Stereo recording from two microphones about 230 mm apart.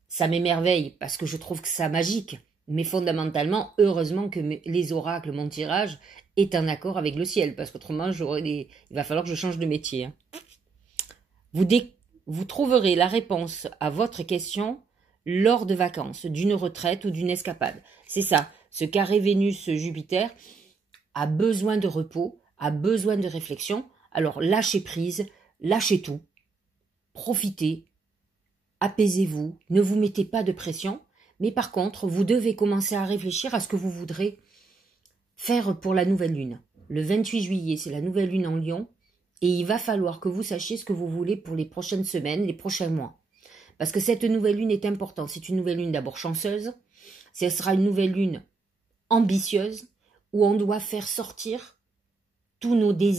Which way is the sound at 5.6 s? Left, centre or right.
Left.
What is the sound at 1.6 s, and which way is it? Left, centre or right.
Speech, left.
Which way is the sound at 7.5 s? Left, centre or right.
Centre.